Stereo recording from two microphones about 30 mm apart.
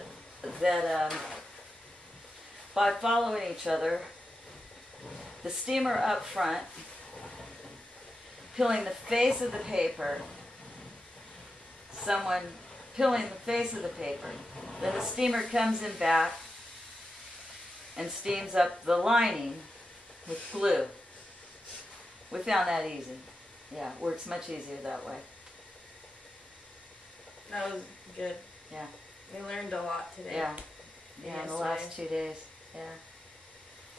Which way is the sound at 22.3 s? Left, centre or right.
Centre.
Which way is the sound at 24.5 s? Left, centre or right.
Right.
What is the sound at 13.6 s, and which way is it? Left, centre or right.
A woman's voice, right.